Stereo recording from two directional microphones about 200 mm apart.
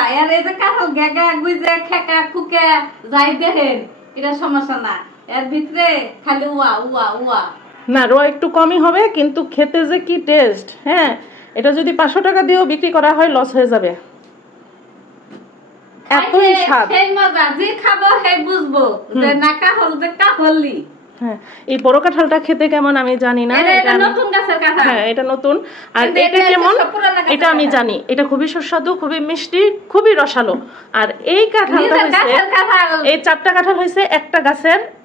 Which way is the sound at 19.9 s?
50° right (ahead or behind).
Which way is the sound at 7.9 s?
10° left (ahead or behind).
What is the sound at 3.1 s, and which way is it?
A woman's voice, 20° right (ahead or behind).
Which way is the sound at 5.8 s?
20° right (ahead or behind).